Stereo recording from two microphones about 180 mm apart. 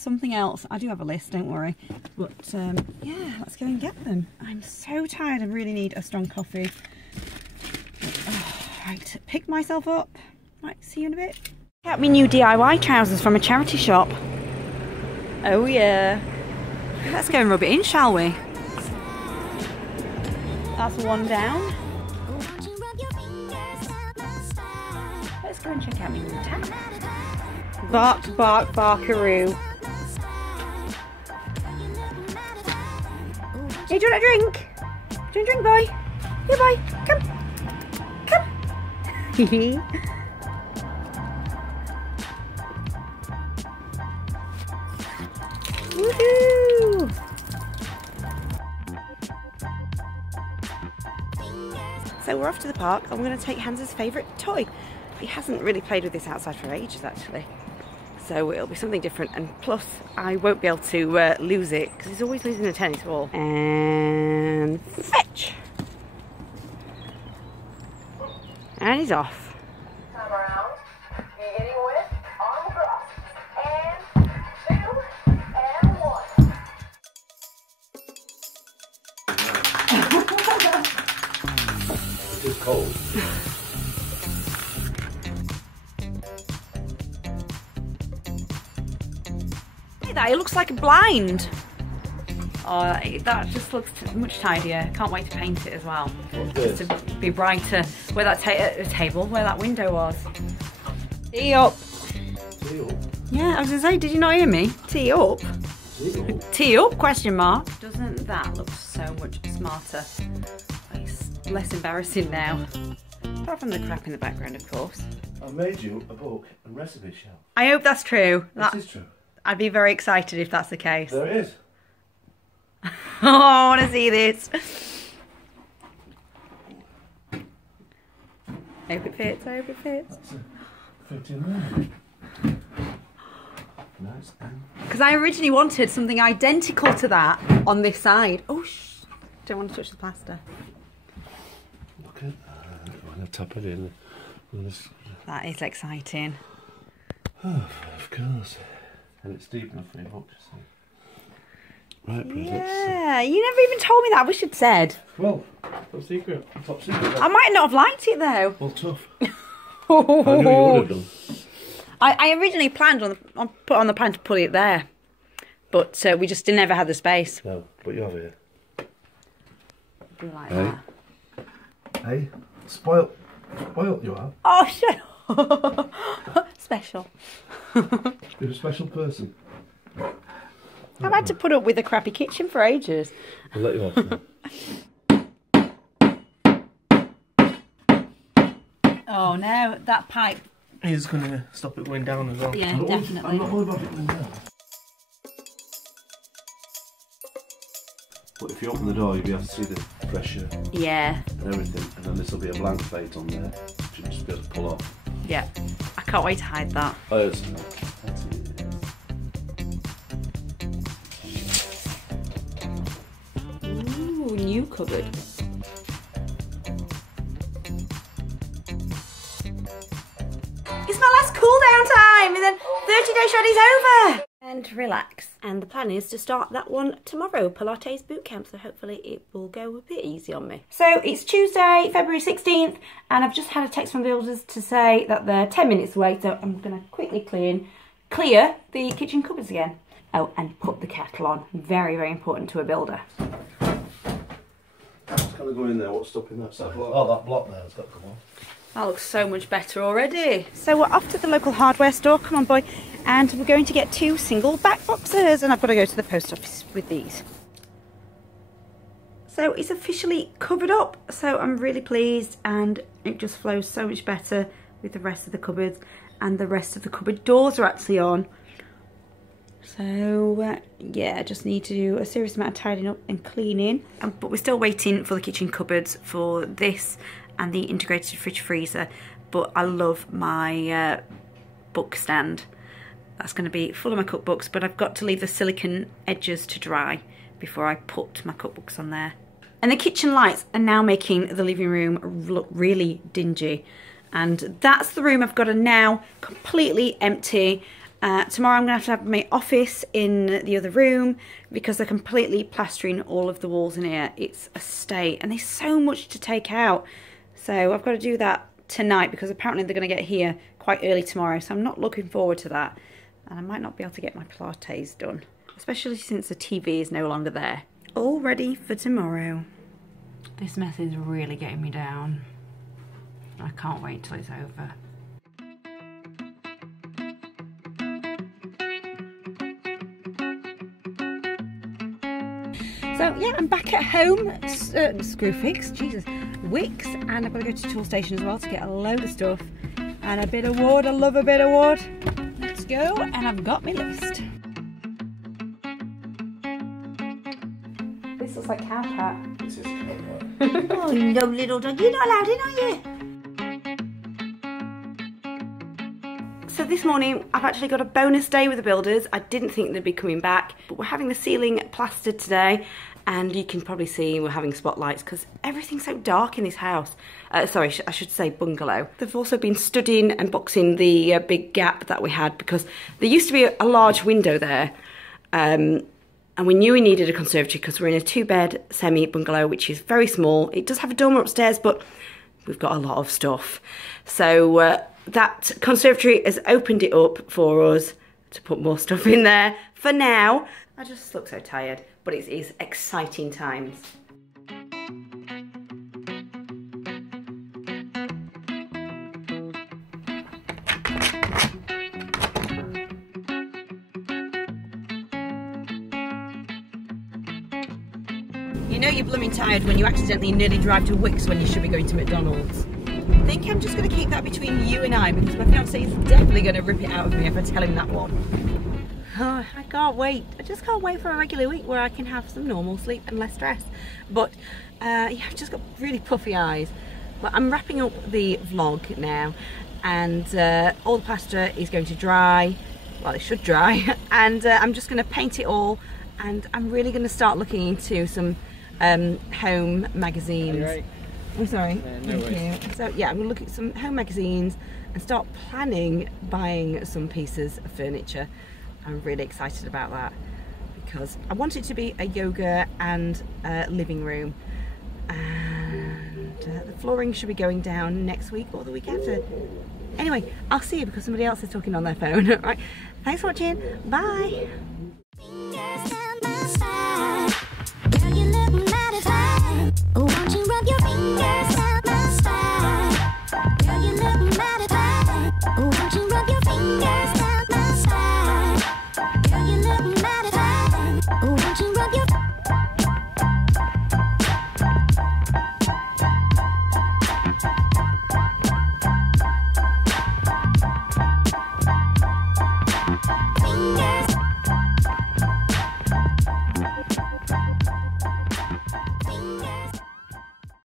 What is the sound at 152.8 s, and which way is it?
Speech, centre (ahead or behind).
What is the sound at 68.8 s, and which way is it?
Speech, centre (ahead or behind).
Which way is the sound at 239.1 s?
Centre (ahead or behind).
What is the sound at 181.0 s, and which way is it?
Speech, 5° left (ahead or behind).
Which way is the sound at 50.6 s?
Centre (ahead or behind).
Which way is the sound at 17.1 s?
Centre (ahead or behind).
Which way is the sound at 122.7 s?
Centre (ahead or behind).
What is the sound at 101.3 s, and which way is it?
Speech, centre (ahead or behind).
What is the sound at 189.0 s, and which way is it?
Speech, 35° left (ahead or behind).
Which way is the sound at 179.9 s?
5° right (ahead or behind).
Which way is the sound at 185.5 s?
Centre (ahead or behind).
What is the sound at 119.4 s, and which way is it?
Speech, centre (ahead or behind).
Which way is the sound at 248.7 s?
Centre (ahead or behind).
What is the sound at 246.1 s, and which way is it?
A woman's voice, centre (ahead or behind).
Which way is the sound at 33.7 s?
Centre (ahead or behind).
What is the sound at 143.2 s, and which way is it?
Speech, 40° right (ahead or behind).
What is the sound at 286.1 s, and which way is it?
A woman's voice, 5° right (ahead or behind).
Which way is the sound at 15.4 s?
5° right (ahead or behind).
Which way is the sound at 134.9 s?
10° left (ahead or behind).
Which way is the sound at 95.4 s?
Centre (ahead or behind).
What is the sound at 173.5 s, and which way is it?
Speech, 10° right (ahead or behind).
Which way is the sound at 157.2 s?
Centre (ahead or behind).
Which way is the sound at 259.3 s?
5° right (ahead or behind).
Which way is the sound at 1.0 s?
45° left (ahead or behind).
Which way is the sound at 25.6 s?
Centre (ahead or behind).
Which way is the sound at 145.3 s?
Centre (ahead or behind).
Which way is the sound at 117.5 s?
Centre (ahead or behind).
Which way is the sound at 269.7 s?
Centre (ahead or behind).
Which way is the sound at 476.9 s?
Centre (ahead or behind).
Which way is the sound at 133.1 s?
5° left (ahead or behind).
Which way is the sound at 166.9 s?
5° right (ahead or behind).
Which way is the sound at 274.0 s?
Centre (ahead or behind).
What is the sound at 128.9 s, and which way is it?
A woman's voice, 10° left (ahead or behind).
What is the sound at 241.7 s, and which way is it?
Speech, 5° right (ahead or behind).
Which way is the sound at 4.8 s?
Centre (ahead or behind).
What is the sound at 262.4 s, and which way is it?
Speech, 5° right (ahead or behind).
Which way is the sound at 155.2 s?
5° right (ahead or behind).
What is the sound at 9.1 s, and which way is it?
Speech, centre (ahead or behind).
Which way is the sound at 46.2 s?
5° left (ahead or behind).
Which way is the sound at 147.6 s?
60° right (ahead or behind).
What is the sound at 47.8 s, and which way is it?
Music, centre (ahead or behind).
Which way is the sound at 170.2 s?
Centre (ahead or behind).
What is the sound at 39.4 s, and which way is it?
Speech, 15° left (ahead or behind).